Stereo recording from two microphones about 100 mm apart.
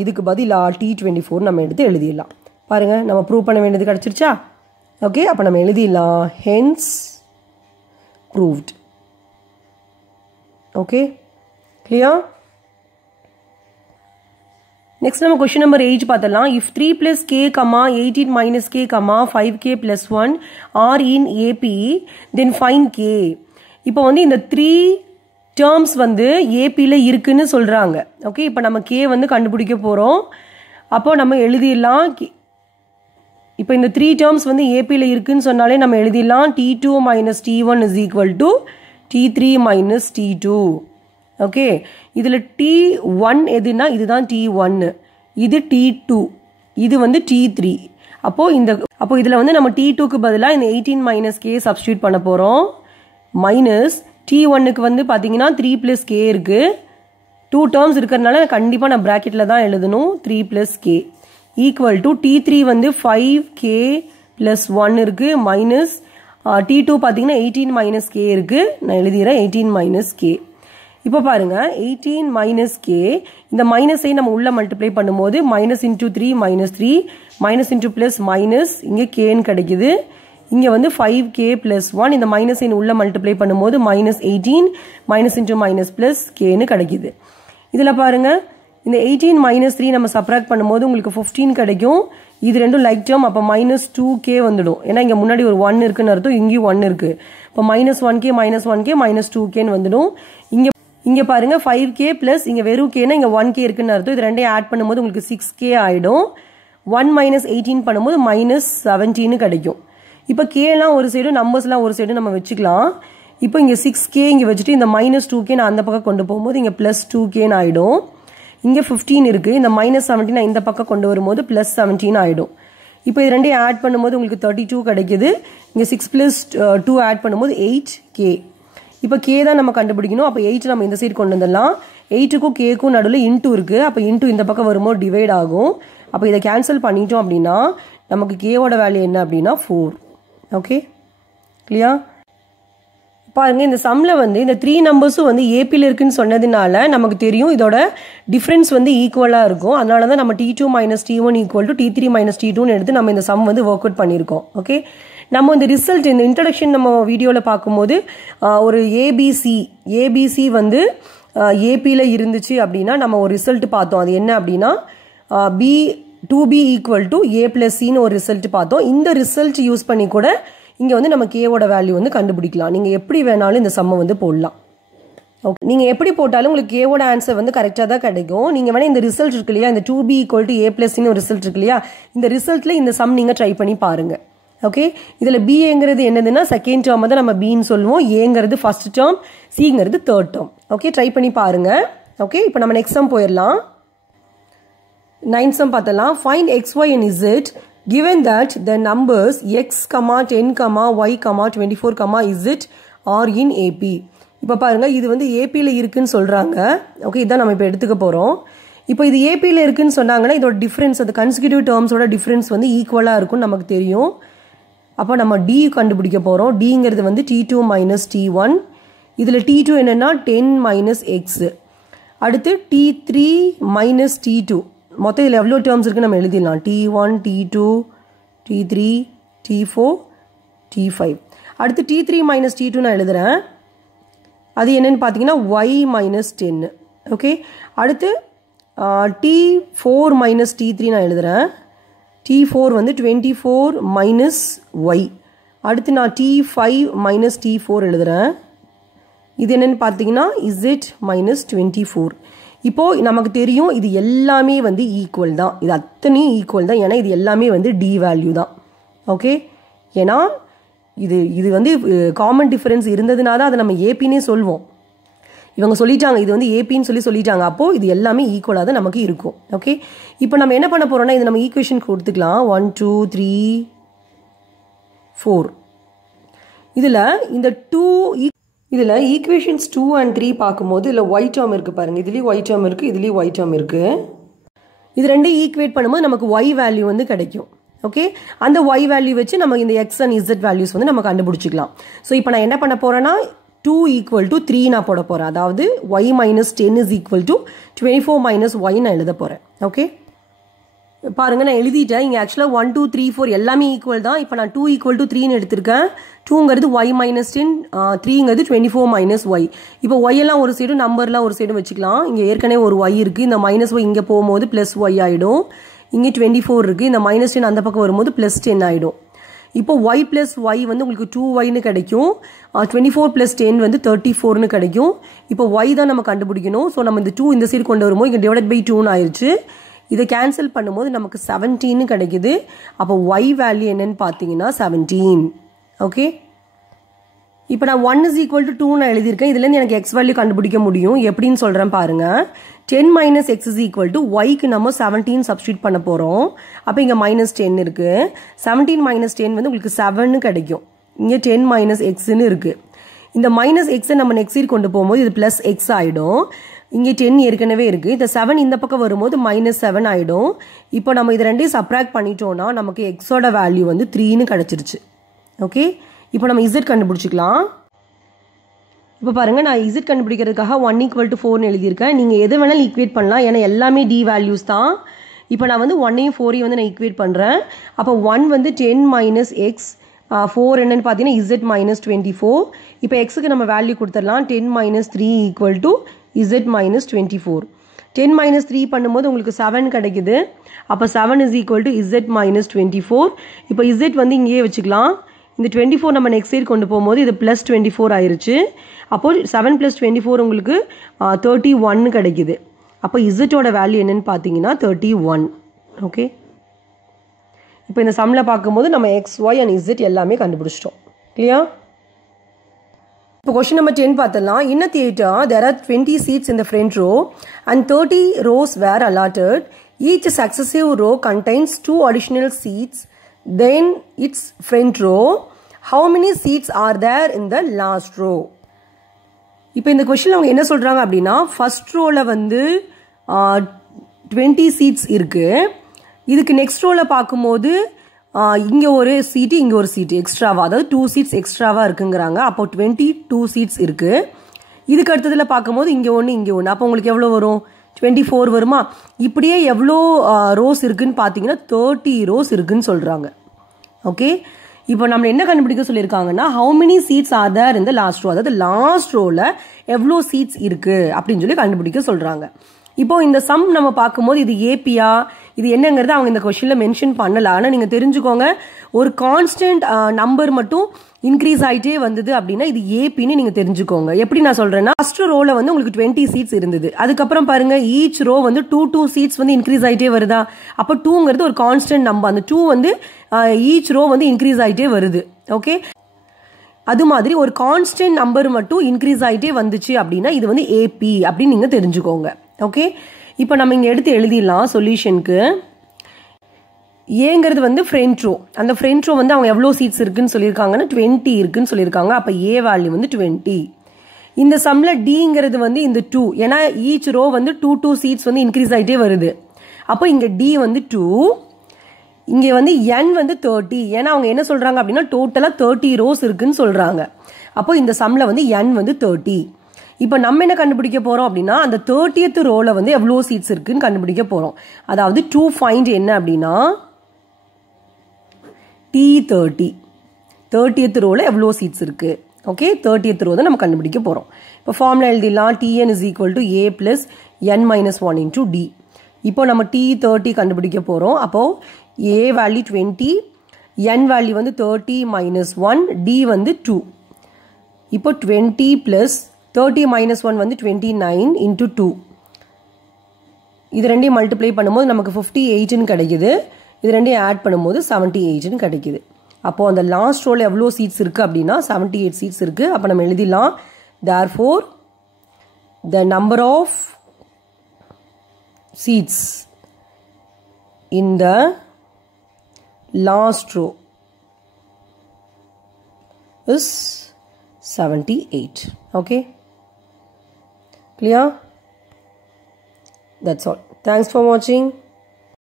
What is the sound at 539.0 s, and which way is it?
A woman's voice, 30° right (ahead or behind).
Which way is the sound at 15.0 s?
25° right (ahead or behind).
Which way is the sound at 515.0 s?
20° right (ahead or behind).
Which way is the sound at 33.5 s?
15° right (ahead or behind).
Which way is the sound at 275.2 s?
30° right (ahead or behind).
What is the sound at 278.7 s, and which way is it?
Speech, 45° right (ahead or behind).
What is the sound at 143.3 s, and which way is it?
Speech, 25° right (ahead or behind).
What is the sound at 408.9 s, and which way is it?
A woman's voice, 40° right (ahead or behind).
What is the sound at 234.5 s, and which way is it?
A woman's voice, 35° right (ahead or behind).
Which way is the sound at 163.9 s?
30° right (ahead or behind).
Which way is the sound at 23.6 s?
15° right (ahead or behind).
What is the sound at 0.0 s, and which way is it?
Speech, 35° right (ahead or behind).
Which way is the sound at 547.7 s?
35° right (ahead or behind).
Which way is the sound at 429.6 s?
35° right (ahead or behind).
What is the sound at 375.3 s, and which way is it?
A woman's voice, 40° right (ahead or behind).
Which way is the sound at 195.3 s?
35° right (ahead or behind).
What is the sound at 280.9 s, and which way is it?
A woman's voice, 45° right (ahead or behind).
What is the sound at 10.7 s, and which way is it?
Speech, 30° right (ahead or behind).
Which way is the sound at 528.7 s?
25° right (ahead or behind).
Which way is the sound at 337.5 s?
35° right (ahead or behind).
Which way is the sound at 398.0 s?
15° right (ahead or behind).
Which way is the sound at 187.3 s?
15° right (ahead or behind).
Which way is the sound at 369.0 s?
40° right (ahead or behind).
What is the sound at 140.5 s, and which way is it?
Speech, 35° right (ahead or behind).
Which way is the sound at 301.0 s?
45° right (ahead or behind).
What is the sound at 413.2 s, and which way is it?
A woman's voice, 30° right (ahead or behind).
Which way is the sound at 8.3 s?
35° right (ahead or behind).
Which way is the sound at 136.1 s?
35° right (ahead or behind).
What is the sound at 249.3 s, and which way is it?
A woman's voice, 30° right (ahead or behind).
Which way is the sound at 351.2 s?
25° right (ahead or behind).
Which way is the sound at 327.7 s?
30° right (ahead or behind).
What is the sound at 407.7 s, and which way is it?
Speech, 20° right (ahead or behind).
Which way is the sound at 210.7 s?
30° right (ahead or behind).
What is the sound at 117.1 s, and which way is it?
A woman's voice, 20° right (ahead or behind).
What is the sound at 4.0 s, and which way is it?
Speech, 15° right (ahead or behind).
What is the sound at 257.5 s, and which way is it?
Speech, 30° right (ahead or behind).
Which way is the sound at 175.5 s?
35° right (ahead or behind).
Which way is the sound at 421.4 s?
20° right (ahead or behind).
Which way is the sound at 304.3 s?
30° right (ahead or behind).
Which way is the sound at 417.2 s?
35° right (ahead or behind).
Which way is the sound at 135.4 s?
15° right (ahead or behind).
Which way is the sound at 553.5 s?
35° right (ahead or behind).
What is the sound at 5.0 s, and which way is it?
Speech, 30° right (ahead or behind).